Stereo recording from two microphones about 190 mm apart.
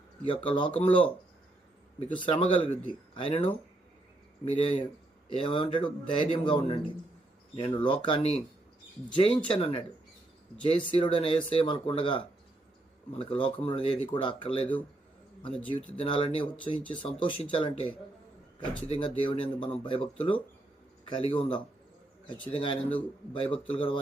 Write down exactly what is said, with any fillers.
ఈ యొక్క లోకంలో మీకు శ్రమ కలుగుద్ది, ఆయనను మీరే ఏమంటాడు, ధైర్యంగా ఉండండి, నేను లోకాన్ని జయించాను అన్నాడు. జయశీలుడైన యేసయ్య మనకు ఉండగా మనకు లోకంలో ఏది కూడా అక్కర్లేదు. మన జీవిత దినాలన్నీ ఉత్సహించి సంతోషించాలంటే ఖచ్చితంగా దేవుని యందు మనం భయభక్తులు కలిగి ఉందాం. ఖచ్చితంగా ఆయన యందు భయభక్తులు గల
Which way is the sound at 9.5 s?
30° left (ahead or behind).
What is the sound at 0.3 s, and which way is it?
Speech, 25° left (ahead or behind).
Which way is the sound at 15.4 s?
5° left (ahead or behind).